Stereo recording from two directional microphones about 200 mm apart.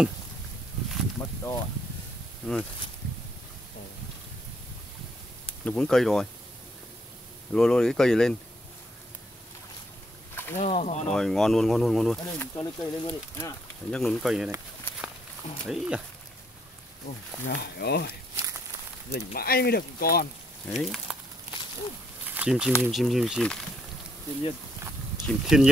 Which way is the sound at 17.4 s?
55° left (ahead or behind).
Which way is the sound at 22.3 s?
5° right (ahead or behind).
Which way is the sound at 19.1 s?
50° left (ahead or behind).